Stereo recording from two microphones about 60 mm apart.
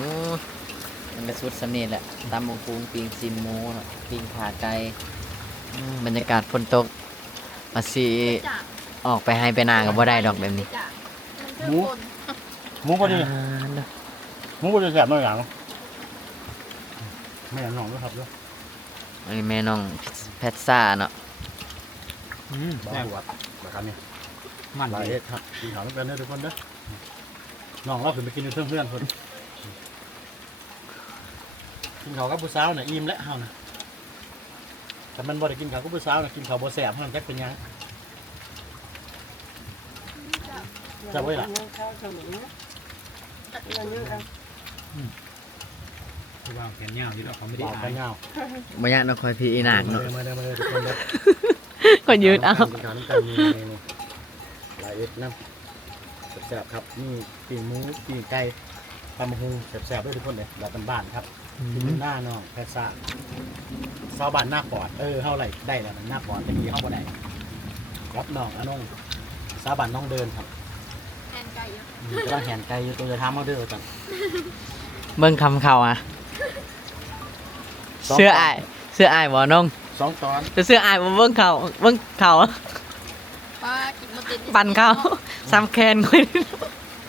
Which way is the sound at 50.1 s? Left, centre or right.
Right.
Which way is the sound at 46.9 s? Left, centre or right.
Centre.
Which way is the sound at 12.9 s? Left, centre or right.
Centre.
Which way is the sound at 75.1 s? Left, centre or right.
Left.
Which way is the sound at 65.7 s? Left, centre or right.
Right.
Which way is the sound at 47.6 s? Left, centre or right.
Left.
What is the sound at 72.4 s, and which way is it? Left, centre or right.
Speech, centre.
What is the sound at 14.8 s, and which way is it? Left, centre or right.
Speech, right.